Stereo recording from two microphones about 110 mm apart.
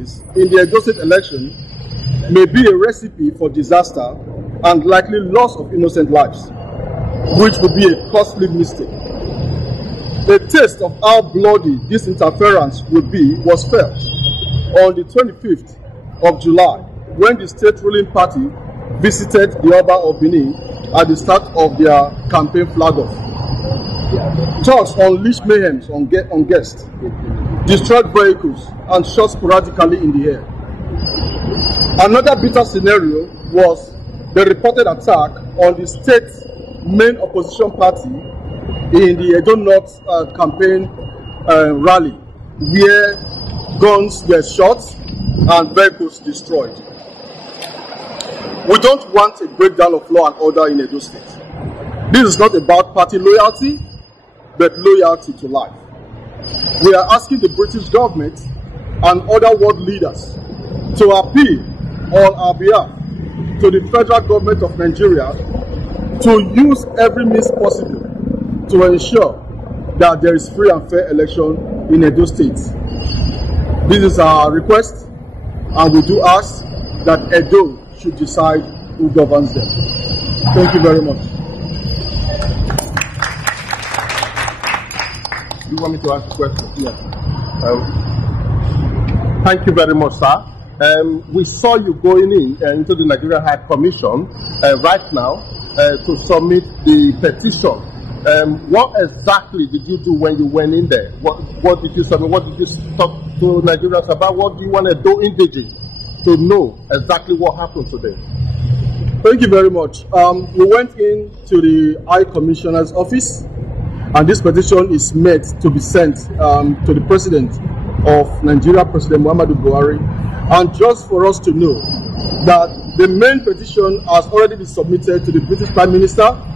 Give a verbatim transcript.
in the Edo State election may be a recipe for disaster and likely loss of innocent lives, which would be a costly mistake. A taste of how bloody this interference would be was felt on the twenty-fifth of July when the state ruling party visited the Oba of Benin at the start of their campaign flag-off. Thugs unleashed mayhem on, get, on guests, destroyed vehicles, and shot sporadically in the air. Another bitter scenario was the reported attack on the state's main opposition party in the Edo North uh, campaign uh, rally, where guns were shot and vehicles destroyed. We don't want a breakdown of law and order in Edo State. This is not about party loyalty, but loyalty to life. We are asking the British government and other world leaders to appeal on our behalf to the federal government of Nigeria to use every means possible to ensure that there is free and fair election in Edo State. This is our request, and we do ask that Edo should decide who governs them. Thank you very much. You want me to ask a question? Yes. Um, thank you very much, sir. Um, we saw you going in uh, into the Nigerian High Commission uh, right now uh, to submit the petition. Um, what exactly did you do when you went in there? What, what did you submit? What did you talk to Nigerians about? What do you want to do indigenous to know exactly what happened today? Thank you very much. Um, we went in to the High Commissioner's office, and this petition is meant to be sent um, to the President of Nigeria, President Muhammadu Buhari, and just for us to know that the main petition has already been submitted to the British Prime Minister,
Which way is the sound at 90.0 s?
20° left (ahead or behind).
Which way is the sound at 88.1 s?
15° left (ahead or behind).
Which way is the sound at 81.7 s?
15° left (ahead or behind).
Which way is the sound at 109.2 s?
Centre (ahead or behind).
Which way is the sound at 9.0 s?
15° left (ahead or behind).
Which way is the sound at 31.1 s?
20° left (ahead or behind).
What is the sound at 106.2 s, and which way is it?
A man's voice, 20° left (ahead or behind).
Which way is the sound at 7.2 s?
20° left (ahead or behind).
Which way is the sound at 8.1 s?
5° right (ahead or behind).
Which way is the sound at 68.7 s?
Centre (ahead or behind).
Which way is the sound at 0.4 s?
Centre (ahead or behind).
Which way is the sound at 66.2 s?
Centre (ahead or behind).